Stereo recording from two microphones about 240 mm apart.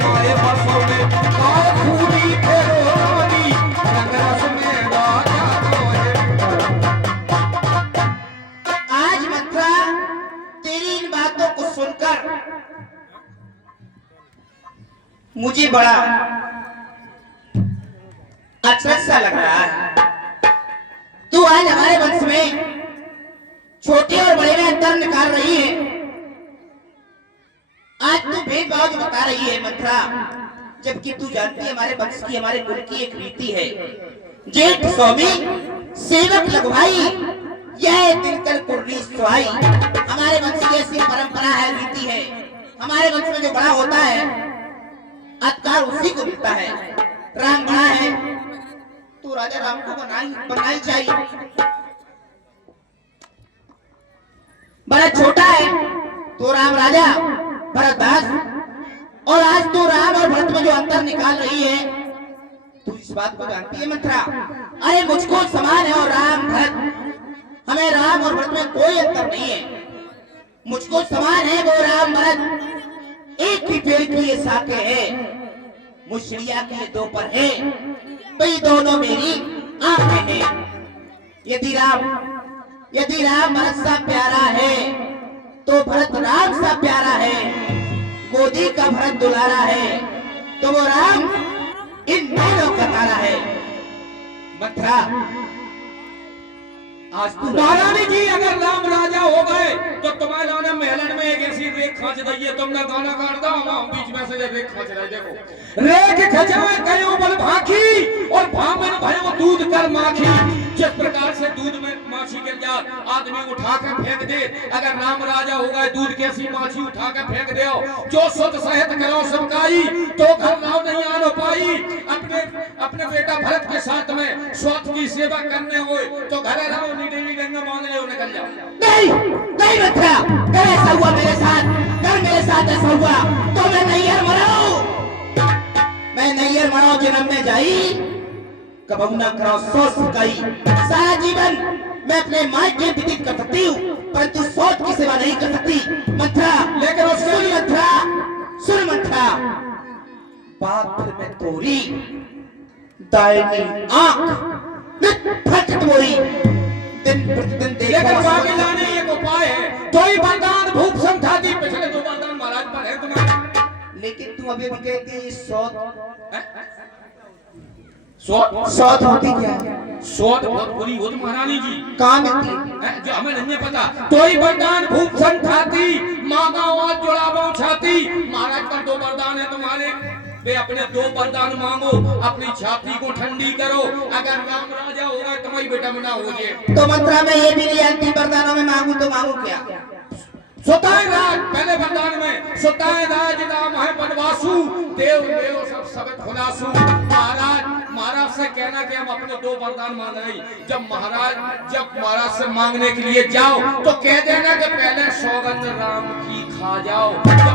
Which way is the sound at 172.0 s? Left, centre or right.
Centre.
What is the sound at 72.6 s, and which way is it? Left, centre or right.
Music, left.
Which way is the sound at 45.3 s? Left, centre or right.
Right.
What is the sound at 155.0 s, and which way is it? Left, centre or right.
Music, centre.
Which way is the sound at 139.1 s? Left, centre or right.
Right.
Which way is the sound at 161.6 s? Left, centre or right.
Centre.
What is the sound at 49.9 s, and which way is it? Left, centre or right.
A man's voice, right.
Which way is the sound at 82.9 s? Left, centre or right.
Right.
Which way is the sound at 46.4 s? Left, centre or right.
Right.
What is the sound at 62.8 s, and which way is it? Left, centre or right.
A man's voice, right.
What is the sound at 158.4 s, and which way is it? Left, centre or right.
A man's voice, centre.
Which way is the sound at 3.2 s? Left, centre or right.
Centre.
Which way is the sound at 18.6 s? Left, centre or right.
Right.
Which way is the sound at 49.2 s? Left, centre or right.
Right.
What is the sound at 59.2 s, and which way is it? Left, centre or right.
Music, right.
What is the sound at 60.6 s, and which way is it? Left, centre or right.
A man's voice, right.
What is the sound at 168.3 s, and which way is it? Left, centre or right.
Music, centre.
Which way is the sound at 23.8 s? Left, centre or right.
Centre.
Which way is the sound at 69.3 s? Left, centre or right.
Right.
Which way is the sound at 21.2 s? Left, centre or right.
Right.